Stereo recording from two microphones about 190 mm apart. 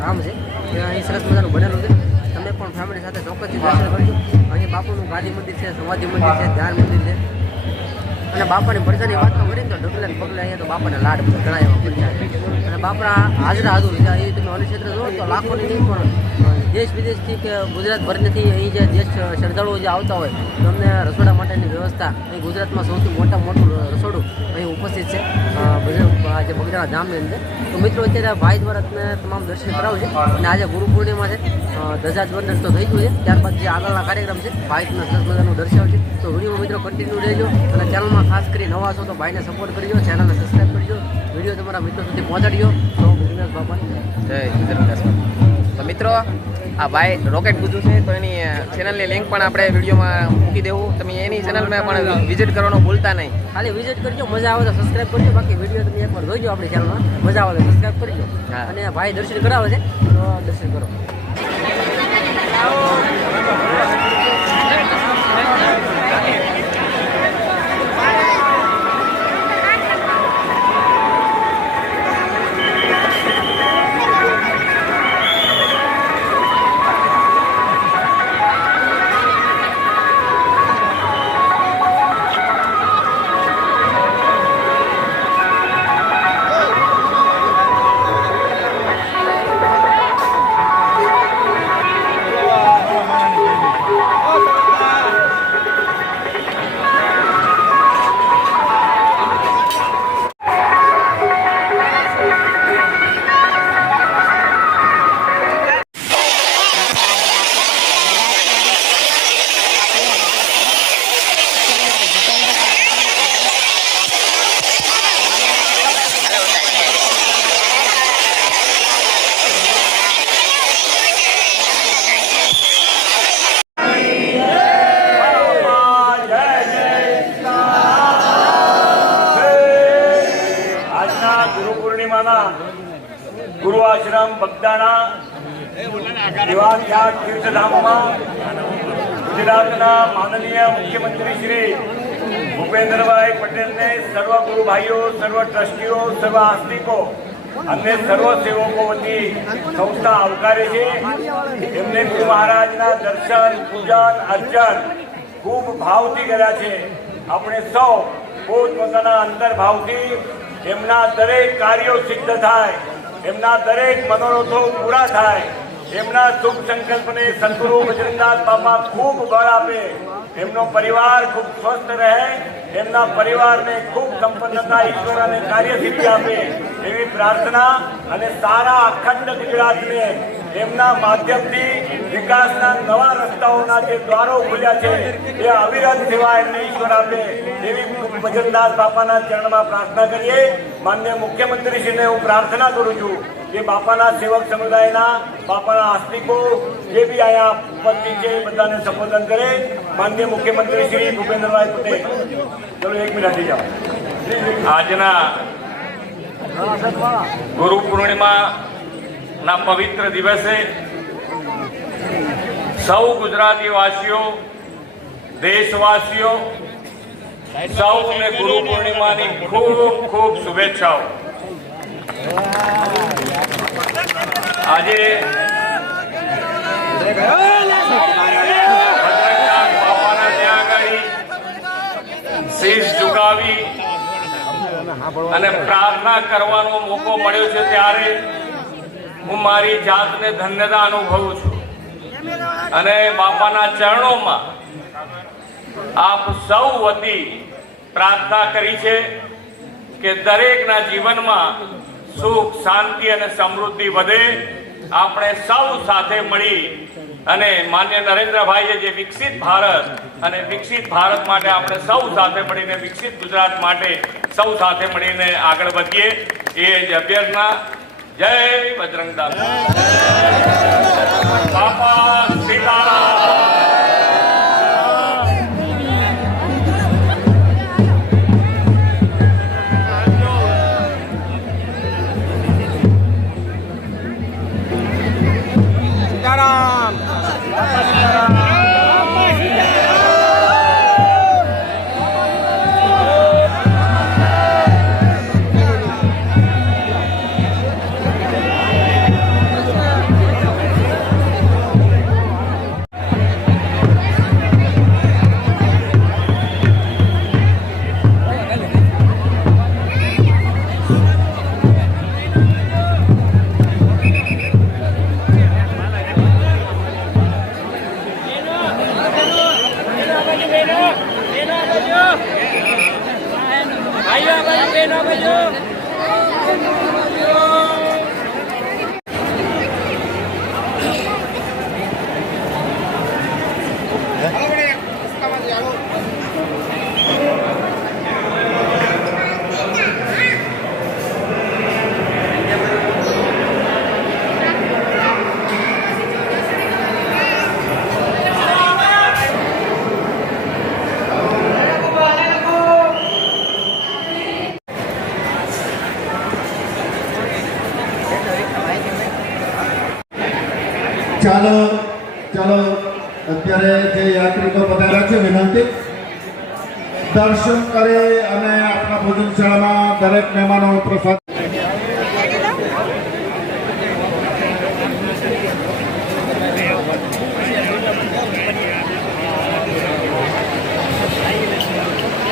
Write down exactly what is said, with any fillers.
આમ છે એ અહીં સરસ મજાનું બનેલું છે. તમે પણ ફેમિલી સાથે ચોક્કસથી દર્શન કરજો. અહીં બાપુનું ગાદી મંદિર છે, સમાધિ મંદિર છે, ધ્યાન મંદિર છે. અને બાપાની પ્રજાની વાત તો કરીને તો ડગલે ને પગલે અહીંયા તો બાપાના લાડ ઘણા એવા પ્રજા છે. અને બાપા હાજરા હાજર છે. એ તમે અન્નક્ષેત્ર જુઓ તો લાખોની નહીં પણ દેશ વિદેશથી કે ગુજરાત ભરથી અહીં જે દેશ શ્રદ્ધાળુઓ જે આવતા હોય તો અમને રસોડા માટેની વ્યવસ્થા અહીં ગુજરાતમાં સૌથી મોટા મોટું રસોડું અહીં ઉપસ્થિત છે જે બગદાણા ધામની અંદર. તો મિત્રો અત્યારે ભાઈ દ્વારા તમને તમામ દર્શન કરાવું છે. અને આજે ગુરુ પૂર્ણિમા છે, ધજાધ્વજ તો થઈ ગયું છે. ત્યારબાદ જે આગળના કાર્યક્રમ છે ભાઈ તમને સરસ મજાનું દર્શાવ છે. તો વિડીયોમાં મિત્રો કન્ટિન્યુ રહેજો. અને ચેનલમાં ખાસ કરી નવા છો તો ભાઈને સપોર્ટ કરજો, ચેનલને સબસ્ક્રાઈબ કરજો, વિડીયો તમારા મિત્રો સુધી પહોંચાડજો. તો ગુરુનાથ બાપાની જય ગુરુનાથ. તો મિત્રો આ ભાઈ રોકેટ ગુજુ છે તો એની ચેનલની લિંક પણ આપણે વિડીયોમાં મૂકી દેવું. તમે એની ચેનલમાં પણ વિઝિટ કરવાનું ભૂલતા નહીં. ખાલી વિઝિટ કરજો, મજા આવે તો સબસ્ક્રાઈબ કરજો. બાકી વિડીયો તમે એકવાર જોઈજો આપણી ચેનલમાં, મજા આવે તો સબસ્ક્રાઈબ કરજો. અને ભાઈ દર્શન કરાવે છે તો દર્શન કરો. ગુરુ આશ્રમ બગદાણા એવા ત્યાં તીર્થધામમાં ગુજરાતના માનનીય મુખ્યમંત્રી શ્રી ભૂપેન્દ્રભાઈ પટેલને સર્વ ગુરુ ભાઈઓ, સર્વ ટ્રસ્ટીઓ, સર્વ આસ્તિકો અને સર્વ સેવકો વતી સંસ્થા આવકારે છે. એમને ગુરુ મહારાજના દર્શન, પૂજન, અર્ચન ખૂબ ભાવથી કર્યા છે. આપણે સૌ પોતપોતાના અંતરભાવથી એમના દરેક કાર્યો સિદ્ધ થાય, એમના દરેક મનોરથો પૂરા થાય, એમના શુભ સંકલ્પને સદગુરુ બજરંગનાથ બાપા ખૂબ બળ આપે, એમનો પરિવાર ખૂબ સ્વસ્થ રહે, એમના પરિવારને ખૂબ સંપન્નતા ઈશ્વર અને કાર્યસિદ્ધિ આપે એવી પ્રાર્થના. અને સારા અખંડ ગુજરાતને એમના માધ્યમથી વિકાસના નવા રસ્તાઓના જે દ્વારો ખુલ્યા છે એ અવિરત સેવા એમને ઈશ્વર આપે એવી બજરંગનાથ બાપાના ચરણમાં પ્રાર્થના કરીએ. માનનીય મુખ્યમંત્રીશ્રીને હું પ્રાર્થના કરું છું કે બાપાના સેવક સમુદાયના, બાપાના આસ્તિકો જે બી અહીંયા ઉપસ્થિત છે બધાને સંબોધન કરે. માનનીય મુખ્યમંત્રી શ્રી ભૂપેન્દ્રભાઈ પટેલ. ચલો એક મિનિટ થઈ જાઓ. આજના ગુરુ પૂર્ણિમા ના પવિત્ર દિવસે સૌ ગુજરાતી વાસીઓ, દેશવાસીઓ સૌને ગુરુ પૂર્ણિમાની ખૂબ ખૂબ શુભેચ્છાઓ. આજે બાપાના ત્યાં આગળ શીશ ઝુકાવી અને પ્રાર્થના કરવાનો મોકો મળ્યો છે ત્યારે હું મારી જાતને ધન્યતા અનુભવું છું અને બાપાના ચરણોમાં આપ સૌ વતી પ્રાર્થના કરી છે કે દરેકના જીવનમાં સુખ, શાંતિ અને સમૃદ્ધિ વધે. આપણે સૌ સાથે મળી અને માન્ય નરેન્દ્રભાઈએ જે વિકસિત ભારત અને વિકસિત ભારત માટે આપણે સૌ સાથે મળીને વિકસિત ગુજરાત માટે સૌ સાથે મળીને આગળ વધીએ એ જ અભ્યર્થના. જય બજરંગદાસ. બાપા સીતારામ. ચાલો ચાલો અત્યારે જે યાત્રિકો પધાર્યા છે વિનંતી દર્શન કરે અને આપણા ભોજનશાળામાં દરેક મહેમાનો પ્રસાદ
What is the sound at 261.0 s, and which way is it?
A man's voice, 10° right (ahead or behind).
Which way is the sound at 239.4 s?
10° right (ahead or behind).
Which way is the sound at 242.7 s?
10° right (ahead or behind).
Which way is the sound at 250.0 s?
10° right (ahead or behind).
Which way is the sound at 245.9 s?
10° right (ahead or behind).